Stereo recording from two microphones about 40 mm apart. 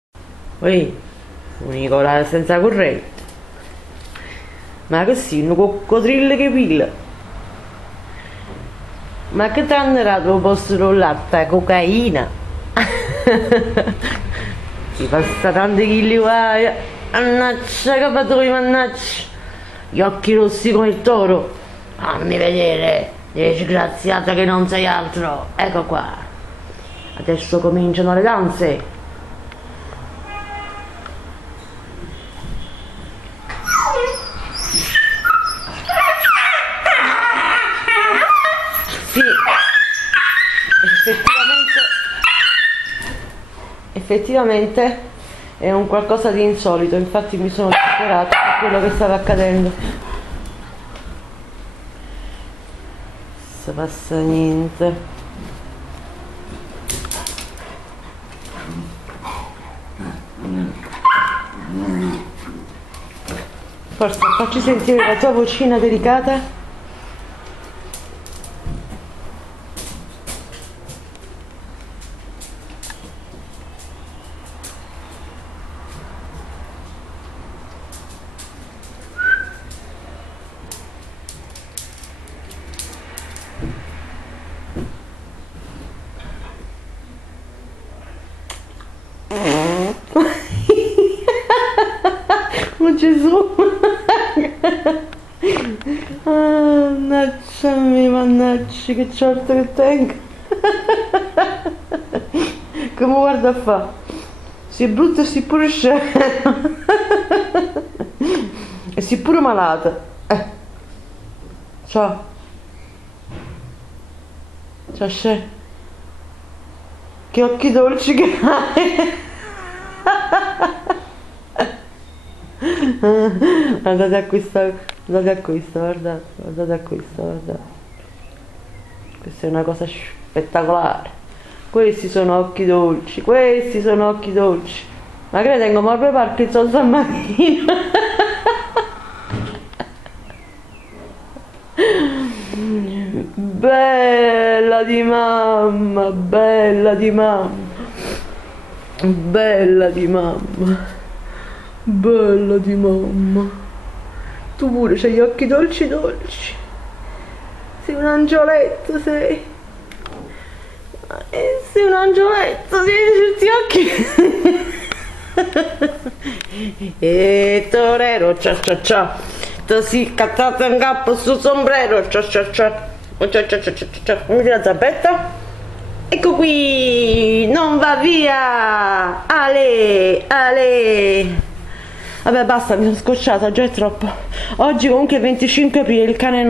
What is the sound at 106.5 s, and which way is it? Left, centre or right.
Chuckle, centre.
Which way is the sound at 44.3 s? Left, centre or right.
Left.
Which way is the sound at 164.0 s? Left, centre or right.
Left.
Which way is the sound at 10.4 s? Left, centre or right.
Left.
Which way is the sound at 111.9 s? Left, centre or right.
Left.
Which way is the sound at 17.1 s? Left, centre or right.
Left.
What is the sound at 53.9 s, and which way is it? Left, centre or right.
Speech, left.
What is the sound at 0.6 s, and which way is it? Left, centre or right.
Speech, left.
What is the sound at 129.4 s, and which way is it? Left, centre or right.
A man's voice, left.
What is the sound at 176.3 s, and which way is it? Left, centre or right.
Speech, left.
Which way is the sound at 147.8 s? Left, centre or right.
Left.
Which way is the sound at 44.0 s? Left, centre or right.
Left.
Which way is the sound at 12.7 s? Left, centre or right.
Left.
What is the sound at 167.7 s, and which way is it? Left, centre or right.
A woman's voice, left.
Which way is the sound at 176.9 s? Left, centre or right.
Left.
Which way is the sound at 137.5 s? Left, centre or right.
Left.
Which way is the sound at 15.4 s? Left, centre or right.
Left.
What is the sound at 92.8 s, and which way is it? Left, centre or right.
Dog, left.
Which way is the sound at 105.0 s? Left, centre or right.
Left.